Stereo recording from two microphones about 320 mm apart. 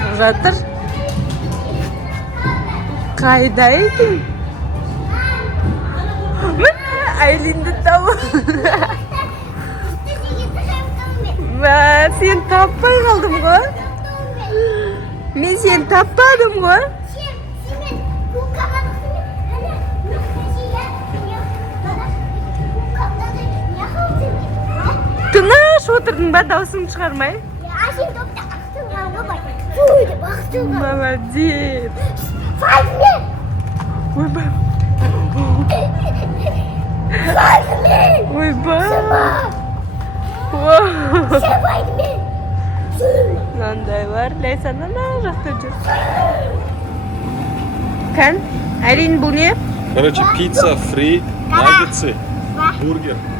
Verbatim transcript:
रात्र कायदा आहे की आईलिंद ताव sen tapar kaldım gol. Ben sen tapadım gol. Tınış oturdun ba davasını çıkarmay. Молодец. Ой, ба. Ой, ба. Mынандай бар, Лейсан ана жақта жүр. Кән, әрине бұл не? Короче, пицца, фри, наггетсы, бургер.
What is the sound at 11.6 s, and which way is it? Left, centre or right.
Speech, centre.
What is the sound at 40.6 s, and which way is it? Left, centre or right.
Speech, centre.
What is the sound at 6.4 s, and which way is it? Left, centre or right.
A woman's voice, centre.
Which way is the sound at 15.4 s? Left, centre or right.
Centre.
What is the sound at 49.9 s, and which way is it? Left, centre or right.
Speech, centre.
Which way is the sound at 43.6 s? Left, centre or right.
Centre.